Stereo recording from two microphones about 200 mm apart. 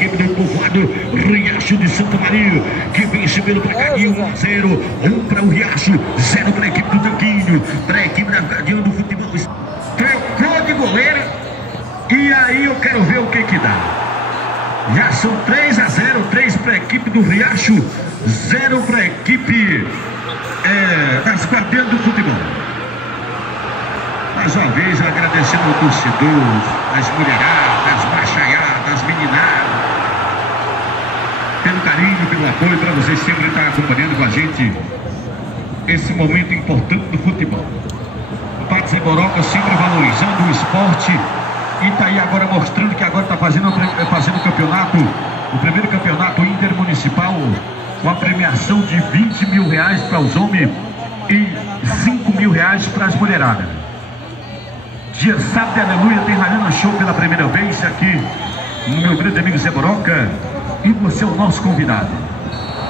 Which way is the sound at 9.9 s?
50° right (ahead or behind).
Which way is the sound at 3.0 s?
45° right (ahead or behind).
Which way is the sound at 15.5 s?
55° right (ahead or behind).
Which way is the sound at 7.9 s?
70° right (ahead or behind).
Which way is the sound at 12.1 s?
55° right (ahead or behind).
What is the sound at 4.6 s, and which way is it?
A man's voice, 60° right (ahead or behind).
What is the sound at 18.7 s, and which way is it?
A man's voice, 50° right (ahead or behind).